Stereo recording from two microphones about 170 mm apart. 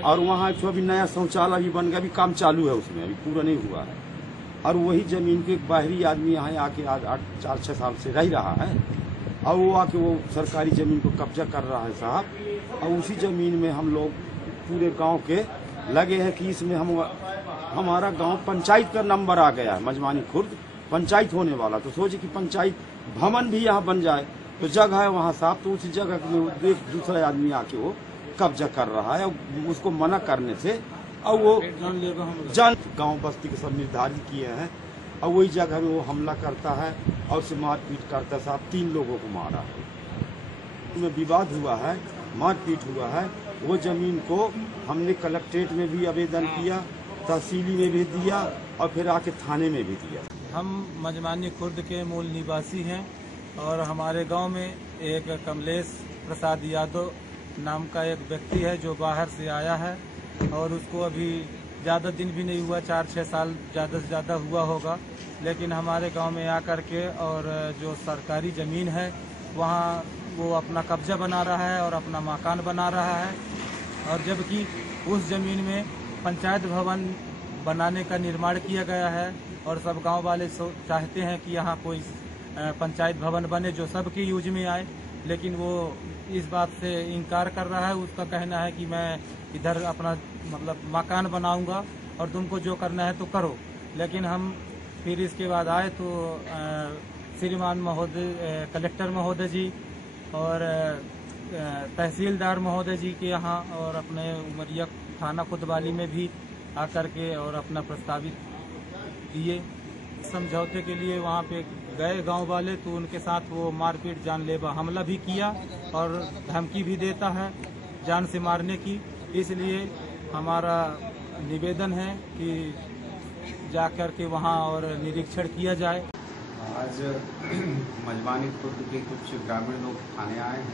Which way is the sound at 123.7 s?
10° right (ahead or behind).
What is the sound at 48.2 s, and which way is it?
A man's voice, centre (ahead or behind).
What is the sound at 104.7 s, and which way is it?
A man's voice, 5° right (ahead or behind).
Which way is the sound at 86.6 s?
10° right (ahead or behind).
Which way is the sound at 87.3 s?
10° right (ahead or behind).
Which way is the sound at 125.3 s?
35° right (ahead or behind).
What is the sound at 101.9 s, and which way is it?
A man's voice, 5° right (ahead or behind).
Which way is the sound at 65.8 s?
5° right (ahead or behind).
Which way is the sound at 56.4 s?
10° right (ahead or behind).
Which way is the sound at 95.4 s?
5° right (ahead or behind).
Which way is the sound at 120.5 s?
5° right (ahead or behind).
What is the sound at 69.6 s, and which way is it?
A man's voice, 5° right (ahead or behind).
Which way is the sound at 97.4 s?
10° right (ahead or behind).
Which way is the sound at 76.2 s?
5° right (ahead or behind).